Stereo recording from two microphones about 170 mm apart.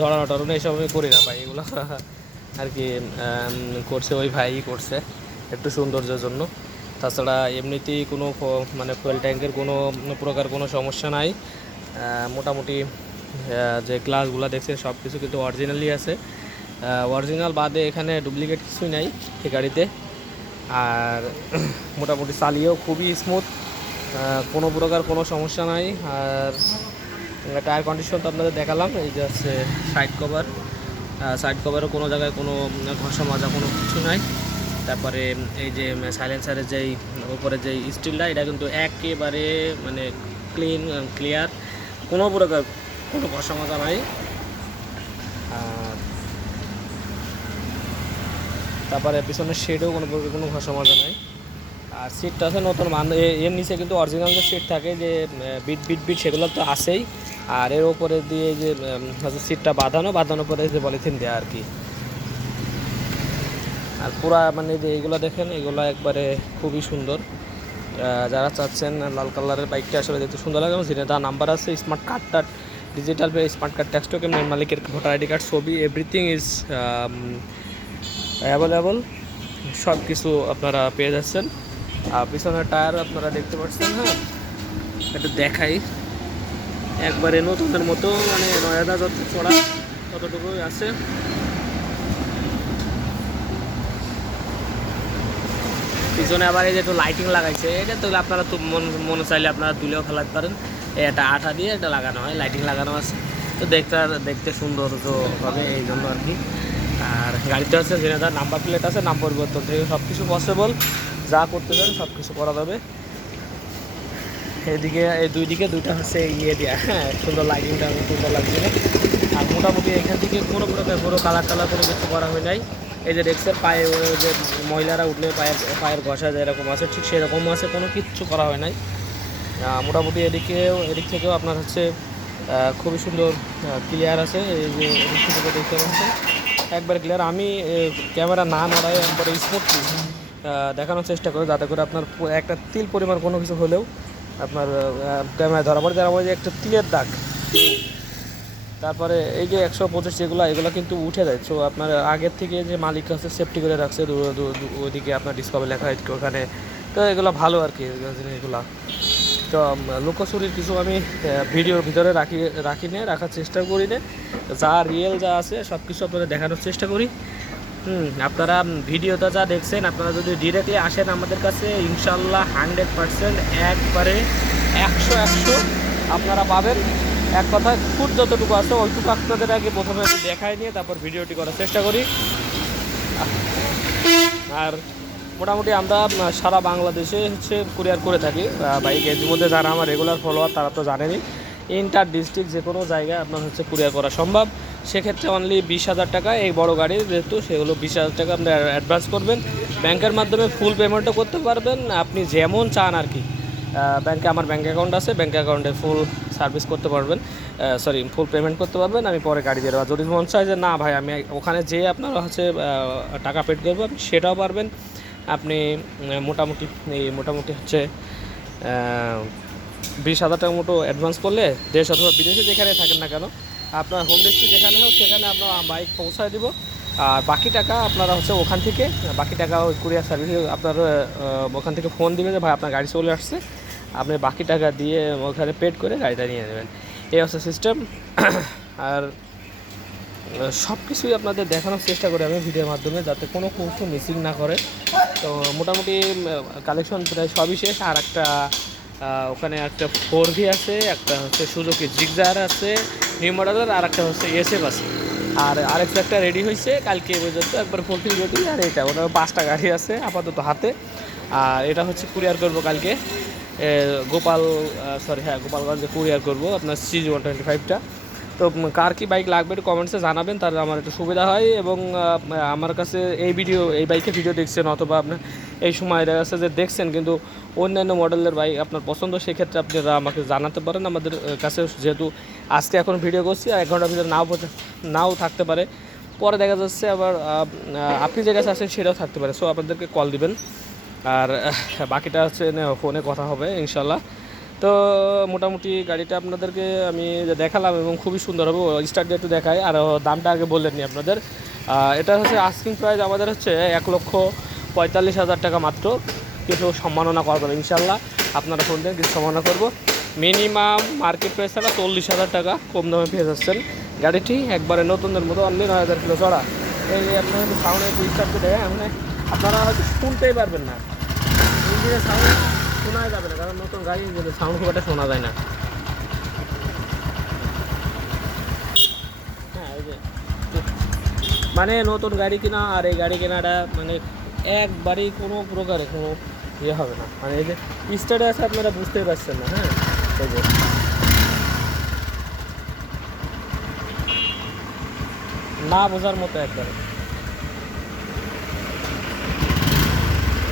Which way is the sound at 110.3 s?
5° left (ahead or behind).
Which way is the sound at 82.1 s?
5° right (ahead or behind).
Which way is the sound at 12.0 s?
25° right (ahead or behind).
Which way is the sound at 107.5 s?
5° right (ahead or behind).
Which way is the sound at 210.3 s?
Centre (ahead or behind).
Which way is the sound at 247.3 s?
10° left (ahead or behind).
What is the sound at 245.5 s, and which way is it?
Speech, 10° right (ahead or behind).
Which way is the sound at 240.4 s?
5° right (ahead or behind).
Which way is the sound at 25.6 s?
5° right (ahead or behind).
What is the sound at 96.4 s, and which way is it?
Speech, 5° left (ahead or behind).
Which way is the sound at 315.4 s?
20° right (ahead or behind).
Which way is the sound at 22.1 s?
10° left (ahead or behind).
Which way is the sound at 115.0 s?
5° right (ahead or behind).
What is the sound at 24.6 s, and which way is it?
Speech, 5° left (ahead or behind).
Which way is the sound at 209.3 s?
10° left (ahead or behind).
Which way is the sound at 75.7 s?
20° left (ahead or behind).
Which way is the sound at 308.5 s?
5° left (ahead or behind).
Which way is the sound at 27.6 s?
10° right (ahead or behind).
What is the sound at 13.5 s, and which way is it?
Speech, 5° left (ahead or behind).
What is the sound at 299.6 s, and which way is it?
Speech, centre (ahead or behind).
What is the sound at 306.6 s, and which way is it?
Speech, 5° left (ahead or behind).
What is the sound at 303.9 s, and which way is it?
Speech, centre (ahead or behind).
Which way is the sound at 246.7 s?
20° left (ahead or behind).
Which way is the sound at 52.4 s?
5° right (ahead or behind).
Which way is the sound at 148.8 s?
5° right (ahead or behind).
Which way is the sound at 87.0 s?
5° right (ahead or behind).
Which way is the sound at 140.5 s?
Centre (ahead or behind).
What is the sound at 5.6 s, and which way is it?
Speech, 15° left (ahead or behind).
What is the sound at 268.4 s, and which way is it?
Speech, 10° left (ahead or behind).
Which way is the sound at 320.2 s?
15° right (ahead or behind).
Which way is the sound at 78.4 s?
15° left (ahead or behind).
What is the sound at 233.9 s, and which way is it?
Speech, 5° left (ahead or behind).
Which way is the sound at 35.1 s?
Centre (ahead or behind).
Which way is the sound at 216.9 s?
10° left (ahead or behind).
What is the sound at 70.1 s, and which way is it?
Speech, centre (ahead or behind).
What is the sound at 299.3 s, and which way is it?
Speech, 25° right (ahead or behind).